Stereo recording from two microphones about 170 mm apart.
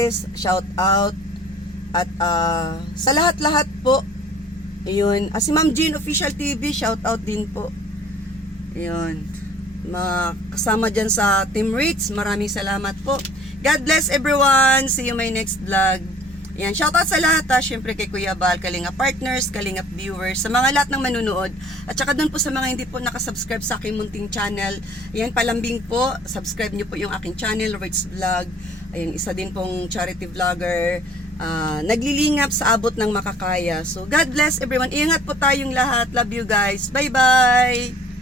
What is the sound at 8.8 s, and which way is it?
Speech, 10° left (ahead or behind).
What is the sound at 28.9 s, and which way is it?
Speech, 5° left (ahead or behind).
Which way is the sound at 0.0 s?
20° left (ahead or behind).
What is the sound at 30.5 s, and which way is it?
Speech, 10° left (ahead or behind).